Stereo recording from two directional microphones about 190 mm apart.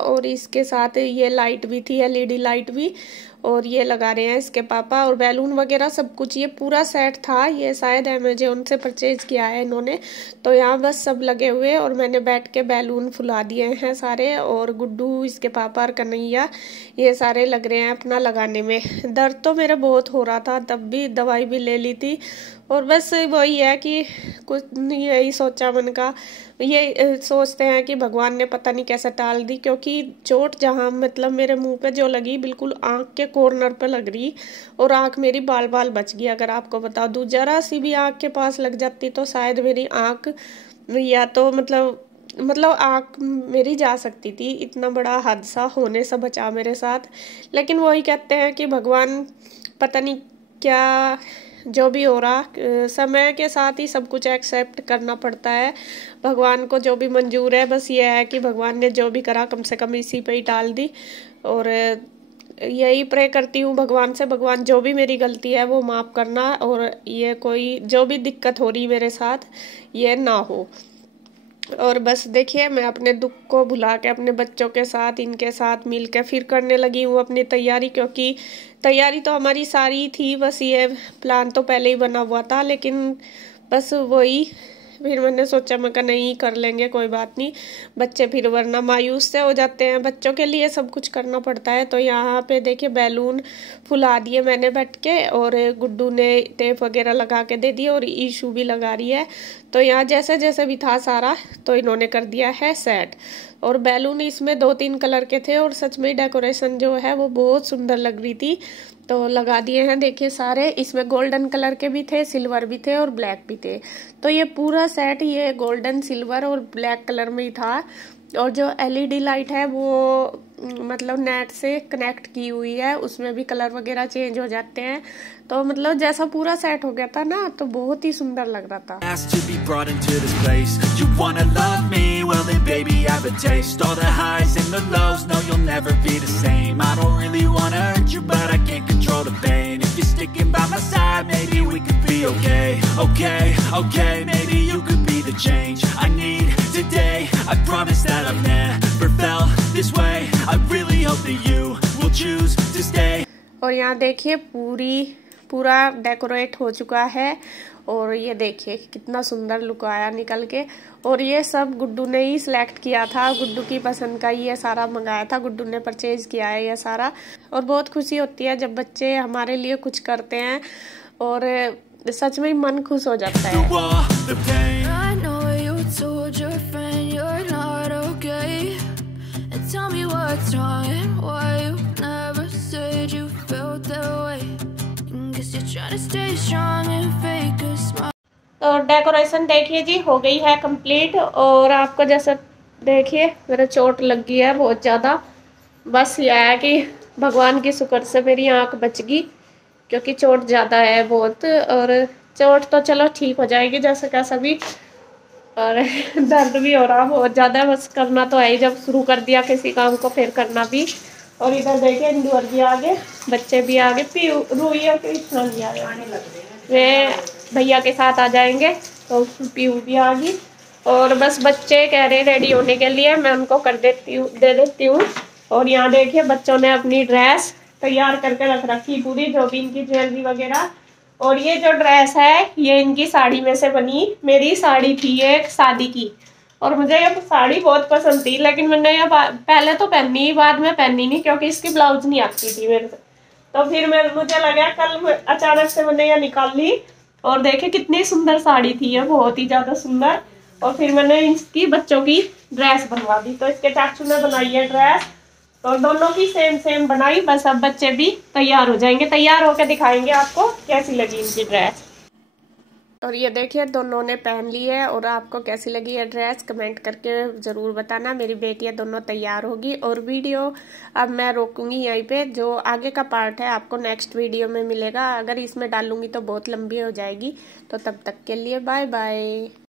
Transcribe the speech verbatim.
और इसके साथ ये लाइट भी थी, एलईडी लाइट भी, और ये लगा रहे हैं इसके पापा, और बैलून वगैरह सब कुछ, ये पूरा सेट था। ये शायद अमेज़न से परचेज किया है इन्होंने। तो यहाँ बस सब लगे हुए और मैंने बैठ के बैलून फुला दिए हैं सारे, और गुड्डू, इसके पापा और कन्हैया ये सारे लग रहे हैं अपना लगाने में। दर्द तो मेरा बहुत हो रहा था, तब भी दवाई भी ले ली थी, और बस वही है कि कुछ यही सोचा मन का, ये सोचते हैं कि भगवान ने पता नहीं कैसे टाल दी, क्योंकि चोट जहाँ मतलब मेरे मुंह पे जो लगी बिल्कुल आंख के कॉर्नर पे लग रही, और आंख मेरी बाल बाल बच गई। अगर आपको बताओ दो जरा सी भी आंख के पास लग जाती तो शायद मेरी आंख या तो मतलब मतलब आँख मेरी जा सकती थी। इतना बड़ा हादसा होने से बचा मेरे साथ। लेकिन वही कहते हैं कि भगवान पता नहीं क्या, जो भी हो रहा समय के साथ ही सब कुछ एक्सेप्ट करना पड़ता है। भगवान को जो भी मंजूर है, बस ये है कि भगवान ने जो भी करा कम से कम इसी पे ही टाल दी। और यही प्रे करती हूँ भगवान से, भगवान जो भी मेरी गलती है वो माफ़ करना, और ये कोई जो भी दिक्कत हो रही मेरे साथ ये ना हो। और बस देखिए मैं अपने दुख को भुला के अपने बच्चों के साथ, इनके साथ मिल के फिर करने लगी हूँ अपनी तैयारी, क्योंकि तैयारी तो हमारी सारी थी, बस ये प्लान तो पहले ही बना हुआ था। लेकिन बस वही फिर मैंने सोचा मैं कहा नहीं कर लेंगे, कोई बात नहीं, बच्चे फिर वरना मायूस से हो जाते हैं, बच्चों के लिए सब कुछ करना पड़ता है। तो यहाँ पे देखिए बैलून फुला दिए मैंने बैठ के, और गुड्डू ने टेप वगैरह लगा के दे दी, और ईशू भी लगा रही है। तो यहाँ जैसे जैसे भी था सारा तो इन्होंने कर दिया है सेट। और बैलून इसमें दो तीन कलर के थे, और सच में डेकोरेशन जो है वो बहुत सुंदर लग रही थी। तो लगा दिए हैं देखिए सारे, इसमें गोल्डन कलर के भी थे, सिल्वर भी थे और ब्लैक भी थे। तो ये पूरा सेट ये गोल्डन, सिल्वर और ब्लैक कलर में ही था। और जो एलईडी लाइट है वो मतलब नेट से कनेक्ट की हुई है, उसमें भी कलर वगैरह चेंज हो जाते हैं। तो मतलब जैसा पूरा सेट हो गया था ना, तो बहुत ही सुंदर लग रहा था। I promise that I've never felt this way. I really hope that you will choose to stay. और यहाँ देखिए पूरी पूरा डेकोरेट हो चुका है, और ये देखिए कितना सुंदर लुक आया निकल के। और ये सब गुड्डू ने ही सिलेक्ट किया था, गुड्डू की पसंद का ये सारा मंगाया था, गुड्डू ने परचेज किया है ये सारा। और बहुत खुशी होती है जब बच्चे हमारे लिए कुछ करते हैं, और सच में मन खुश हो जाता है। Told your friend you're not okay, and tell me what's wrong and why you never said you felt that way. Guess you're trying to stay strong and fake a smile. और डेकोरेशन देखिए जी हो गई है complete. और आपको जैसे देखिए मेरा चोट लग गई है बहुत ज़्यादा, बस यह है कि भगवान की शुक्र से मेरी आँख बच गई, क्योंकि चोट ज़्यादा है बहुत। और चोट तो चलो ठीक हो जाएगी जैसे कैसा भी, और दर्द भी हो रहा बहुत ज़्यादा, बस करना तो है ही, जब शुरू कर दिया किसी काम को फिर करना भी। और इधर देखिए इंदौर भी आगे, बच्चे भी आगे, पी रूही और कृष्णा भी आगे, वे भैया के साथ आ जाएंगे। तो पीयू भी आ गई, और बस बच्चे कह रहे रेडी होने के लिए, मैं उनको कर देती हूँ दे देती हूँ। और यहाँ देखिए बच्चों ने अपनी ड्रेस तैयार करके रख रखी पूरी, जो भी इनकी ज्वेलरी वगैरह। और ये जो ड्रेस है ये इनकी साड़ी में से बनी, मेरी साड़ी थी एक शादी की, और मुझे ये साड़ी बहुत पसंद थी, लेकिन मैंने ये पहले तो पहनी, बाद में पहनी नहीं, क्योंकि इसकी ब्लाउज नहीं आती थी मेरे से। तो फिर मैं मुझे लगा कल अचानक से मैंने ये निकाल ली, और देखे कितनी सुंदर साड़ी थी ये, बहुत ही ज़्यादा सुंदर। और फिर मैंने इसकी बच्चों की ड्रेस बनवा दी। तो इसके चाचू ने बनाई है ड्रेस, तो दोनों की सेम सेम बनाई, बस अब बच्चे भी तैयार हो जाएंगे, तैयार होकर दिखाएंगे आपको कैसी लगी इनकी ड्रेस। और ये देखिए दोनों ने पहन ली है, और आपको कैसी लगी है ड्रेस कमेंट करके ज़रूर बताना। मेरी बेटियां दोनों तैयार होगी, और वीडियो अब मैं रोकूंगी यहीं पे, जो आगे का पार्ट है आपको नेक्स्ट वीडियो में मिलेगा। अगर इसमें डालूंगी तो बहुत लंबी हो जाएगी। तो तब तक के लिए बाय बाय।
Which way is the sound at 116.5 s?
10° right (ahead or behind).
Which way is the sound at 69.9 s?
30° right (ahead or behind).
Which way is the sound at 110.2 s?
20° right (ahead or behind).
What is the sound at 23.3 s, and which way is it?
A woman's voice, 30° right (ahead or behind).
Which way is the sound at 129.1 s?
Centre (ahead or behind).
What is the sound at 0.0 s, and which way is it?
Speech, 30° right (ahead or behind).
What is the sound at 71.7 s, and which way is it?
Speech, 30° right (ahead or behind).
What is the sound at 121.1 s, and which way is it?
Music, 5° right (ahead or behind).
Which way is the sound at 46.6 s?
25° right (ahead or behind).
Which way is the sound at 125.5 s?
10° right (ahead or behind).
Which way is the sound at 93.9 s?
30° right (ahead or behind).